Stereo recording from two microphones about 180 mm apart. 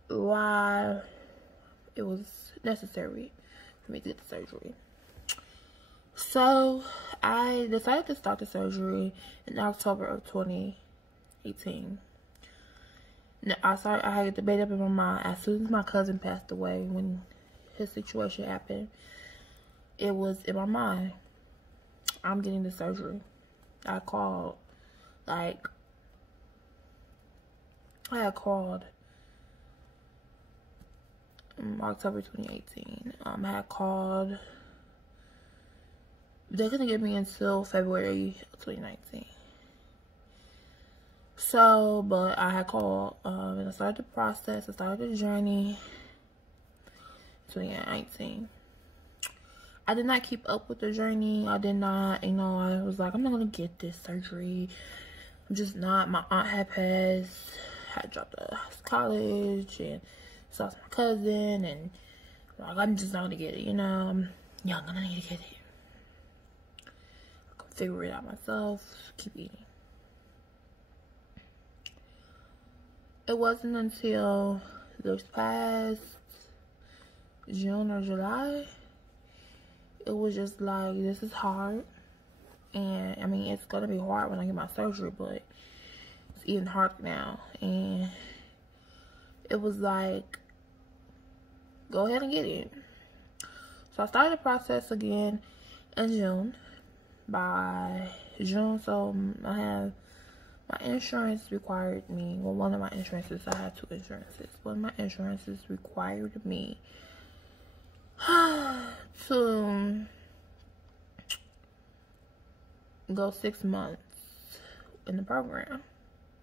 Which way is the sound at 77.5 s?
15° left (ahead or behind).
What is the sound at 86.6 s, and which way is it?
Speech, 10° left (ahead or behind).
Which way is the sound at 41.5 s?
10° left (ahead or behind).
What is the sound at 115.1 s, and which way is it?
Speech, 10° left (ahead or behind).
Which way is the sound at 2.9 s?
10° left (ahead or behind).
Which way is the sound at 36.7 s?
15° left (ahead or behind).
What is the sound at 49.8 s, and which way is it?
Speech, 10° left (ahead or behind).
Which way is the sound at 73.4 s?
15° left (ahead or behind).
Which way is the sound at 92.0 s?
15° left (ahead or behind).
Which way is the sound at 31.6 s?
20° left (ahead or behind).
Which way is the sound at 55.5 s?
15° left (ahead or behind).